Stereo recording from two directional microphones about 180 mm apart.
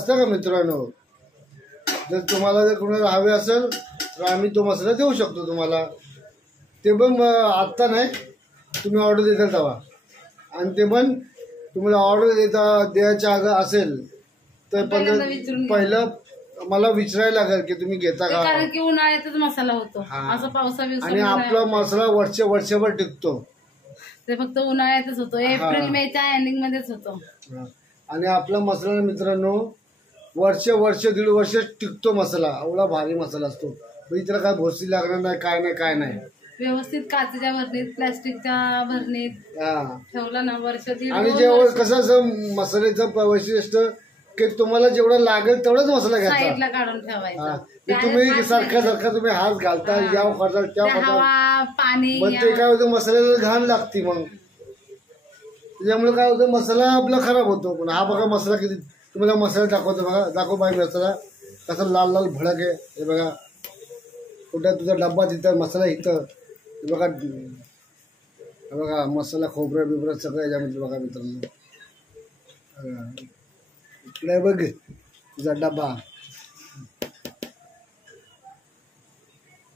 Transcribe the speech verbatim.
का मित्रांनो, जर तुम्हाला जर कोणाला हवे असेल तर आम्ही तो मसाला देऊ शकतो तुम्हाला. ते पण आत्ता नाही, तुम्ही ऑर्डर देता तेव्हा. आणि ते पण तुम्हाला ऑर्डर देता द्यायच्या अगं असेल तर पंधरा पहिलं मला विचारायला लागेल की तुम्ही घेता का, कारण की उन्हाळ्यातच मसाला होतो असं पावसा आणि आपला मसाला वर्ष वर्षभर टिकतो. ते फक्त उन्हाळ्यातच होतो, एप्रिल मेच्या एंडिंग मध्येच होतो. आणि आपला मसाला मित्रांनो वर्ष वर्ष दीड वर्ष टिकतो मसाला. एवढा भारी मसाला असतो, म्हणजे त्याला काय भोसरी लागणार नाही, काय नाही काय नाही. व्यवस्थित काचेच्या भरणीत प्लास्टिकच्या भरणीत ठेवला ना वर्ष दीड. आणि जेवढं कसं मसाल्याचं वैशिष्ट्य की तुम्हाला जेवढा लागेल तेवढाच मसाला घ्यायचा, साईडला काढून ठेवायचा. तुम्ही सारखा सारखा तुम्ही हात घालता या करता त्या पाणी, मग ते काय होतं मसाल्याला घाण लागते. मग त्याच्यामुळे काय होतं मसाला आपला खराब होतो. पण हा बघा मसाला किती, तुम्हाला मसाला दाखवतो बघा. दाखव बाई मसाला कसा लाल लाल भडक आहे. हे बघा कुठं तुझा डब्बा तिथं मसाला इथं. हे बघा हे बघा मसाला खोबरं बिबरं सगळं याच्यामध्ये बघा मित्रांनो. इकडे बघ तुझा डब्बा.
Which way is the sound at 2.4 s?
5° right (ahead or behind).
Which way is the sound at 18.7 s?
65° left (ahead or behind).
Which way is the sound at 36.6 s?
55° left (ahead or behind).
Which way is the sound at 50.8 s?
65° left (ahead or behind).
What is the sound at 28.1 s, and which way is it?
A man's voice, 15° right (ahead or behind).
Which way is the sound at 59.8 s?
10° right (ahead or behind).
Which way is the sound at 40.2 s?
65° left (ahead or behind).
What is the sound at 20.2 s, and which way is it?
Speech, 65° left (ahead or behind).